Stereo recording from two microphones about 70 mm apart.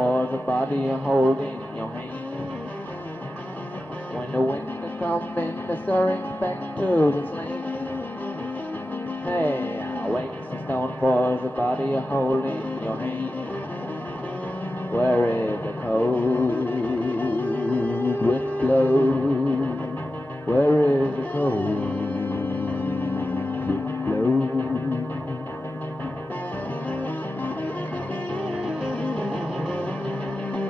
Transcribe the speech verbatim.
All the body you hold in your hand. When the winter comes in, the stirring back to the slain. Hey, awake the stone for the body you hold in your hand. Where is the cold wind blows? Where is the cold wind blows?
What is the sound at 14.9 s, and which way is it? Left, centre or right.
Speech, left.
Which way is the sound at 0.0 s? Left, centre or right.
Left.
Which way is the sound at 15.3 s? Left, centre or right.
Left.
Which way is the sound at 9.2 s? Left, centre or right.
Left.